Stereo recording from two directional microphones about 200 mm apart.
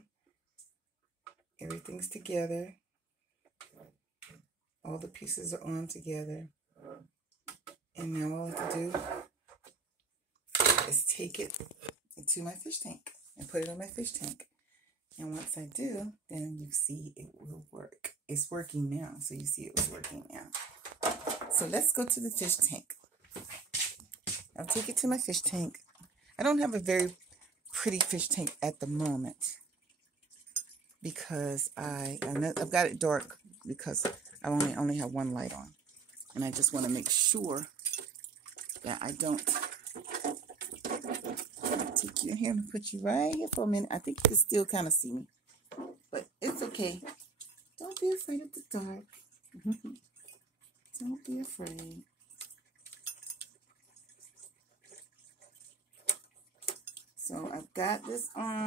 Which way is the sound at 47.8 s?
25° left (ahead or behind).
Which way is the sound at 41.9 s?
25° right (ahead or behind).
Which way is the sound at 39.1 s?
30° right (ahead or behind).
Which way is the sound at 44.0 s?
35° left (ahead or behind).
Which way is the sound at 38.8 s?
25° right (ahead or behind).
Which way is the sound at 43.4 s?
25° left (ahead or behind).